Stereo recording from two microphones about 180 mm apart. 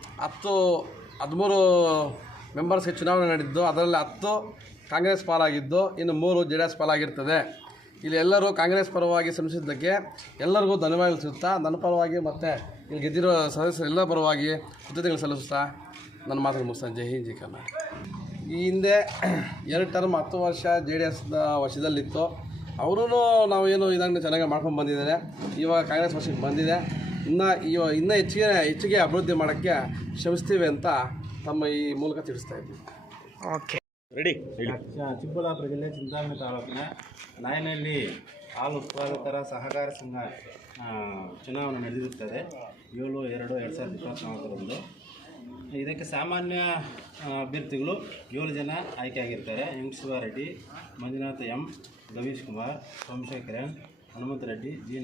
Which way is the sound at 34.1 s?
55° left (ahead or behind).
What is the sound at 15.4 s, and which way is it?
A man's voice, 5° left (ahead or behind).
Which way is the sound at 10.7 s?
20° left (ahead or behind).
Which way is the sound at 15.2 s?
25° left (ahead or behind).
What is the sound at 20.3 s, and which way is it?
Speech, 25° left (ahead or behind).